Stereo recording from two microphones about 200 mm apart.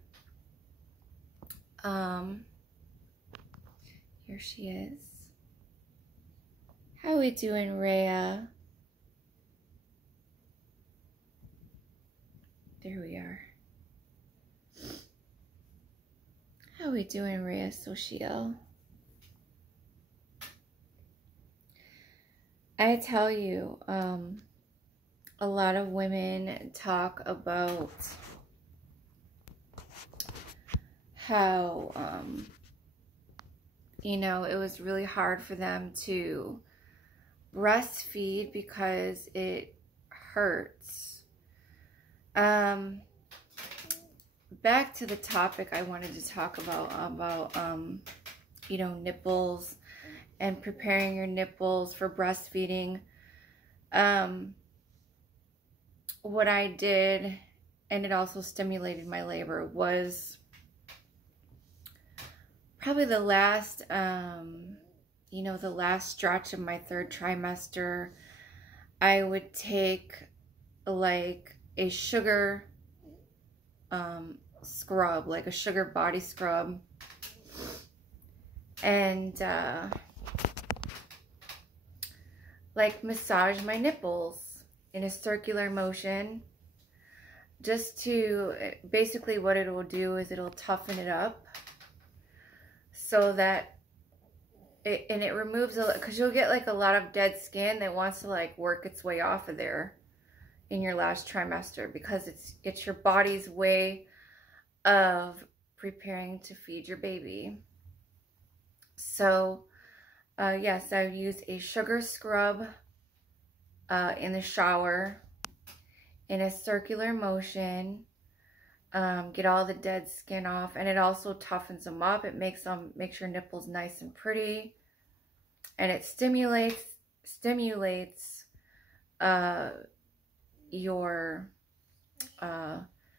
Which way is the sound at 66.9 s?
15° right (ahead or behind).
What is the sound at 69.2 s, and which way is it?
A woman's voice, 15° right (ahead or behind).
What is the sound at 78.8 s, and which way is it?
A woman's voice, 10° right (ahead or behind).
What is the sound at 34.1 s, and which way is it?
Speech, 20° right (ahead or behind).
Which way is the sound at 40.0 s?
5° right (ahead or behind).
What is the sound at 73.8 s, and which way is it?
A woman's voice, 15° right (ahead or behind).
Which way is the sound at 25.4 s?
15° right (ahead or behind).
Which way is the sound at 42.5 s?
5° right (ahead or behind).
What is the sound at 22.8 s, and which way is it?
Speech, 15° right (ahead or behind).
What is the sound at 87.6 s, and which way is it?
A woman's voice, 10° right (ahead or behind).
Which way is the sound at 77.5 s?
15° right (ahead or behind).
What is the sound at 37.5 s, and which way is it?
Speech, 5° right (ahead or behind).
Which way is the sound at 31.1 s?
25° right (ahead or behind).